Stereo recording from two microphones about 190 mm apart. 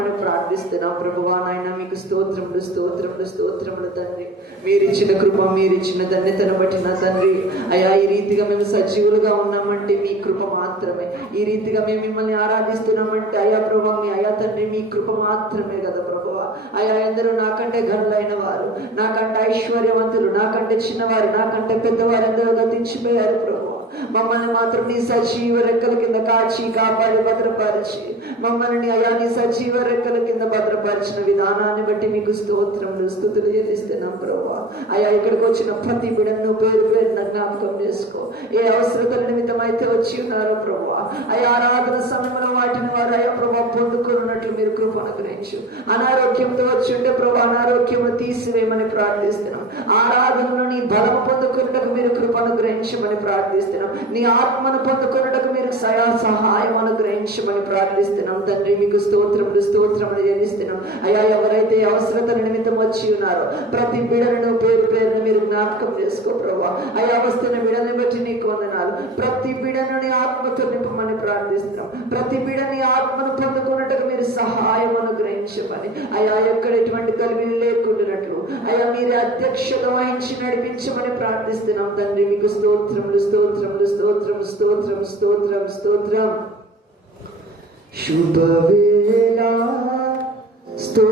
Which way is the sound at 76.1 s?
55° right (ahead or behind).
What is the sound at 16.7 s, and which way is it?
Speech, 55° right (ahead or behind).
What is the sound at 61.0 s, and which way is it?
A man's voice, 55° right (ahead or behind).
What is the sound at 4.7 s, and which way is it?
Speech, 55° right (ahead or behind).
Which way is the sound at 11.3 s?
55° right (ahead or behind).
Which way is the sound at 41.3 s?
55° right (ahead or behind).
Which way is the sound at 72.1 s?
55° right (ahead or behind).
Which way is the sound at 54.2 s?
55° right (ahead or behind).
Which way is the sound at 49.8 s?
55° right (ahead or behind).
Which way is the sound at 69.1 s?
55° right (ahead or behind).